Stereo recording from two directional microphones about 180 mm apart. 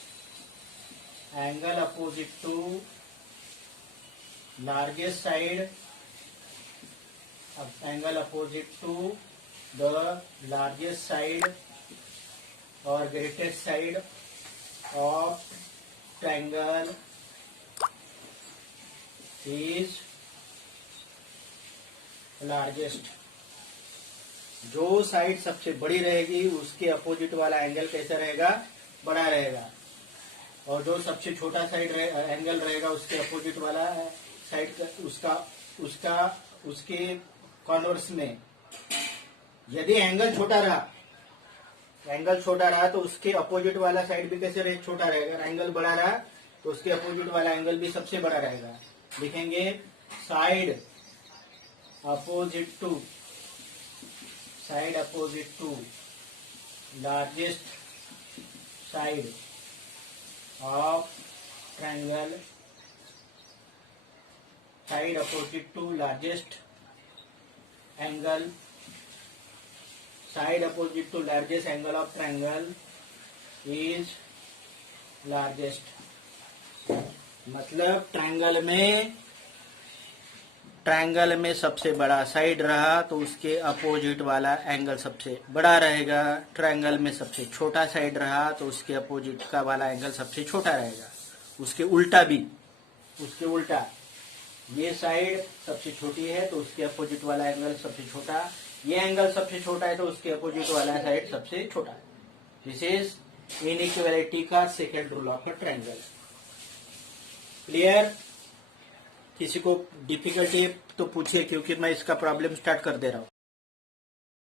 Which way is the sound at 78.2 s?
30° right (ahead or behind).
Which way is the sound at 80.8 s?
Centre (ahead or behind).